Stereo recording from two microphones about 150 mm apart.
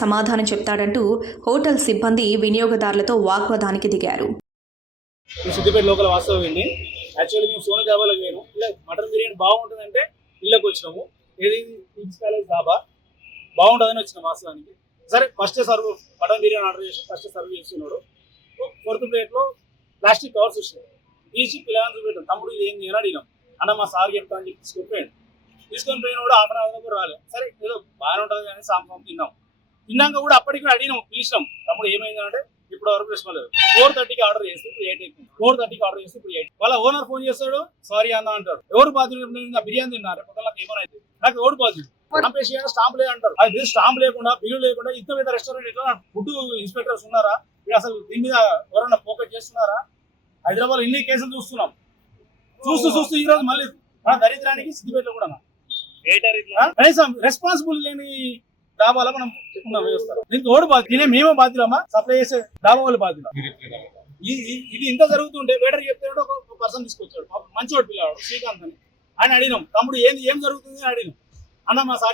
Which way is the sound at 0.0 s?
20° right (ahead or behind).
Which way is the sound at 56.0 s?
60° right (ahead or behind).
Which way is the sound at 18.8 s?
40° right (ahead or behind).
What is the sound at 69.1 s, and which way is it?
A man's voice, 45° right (ahead or behind).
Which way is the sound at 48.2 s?
45° right (ahead or behind).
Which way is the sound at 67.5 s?
40° right (ahead or behind).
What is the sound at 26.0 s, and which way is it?
A man's voice, 35° right (ahead or behind).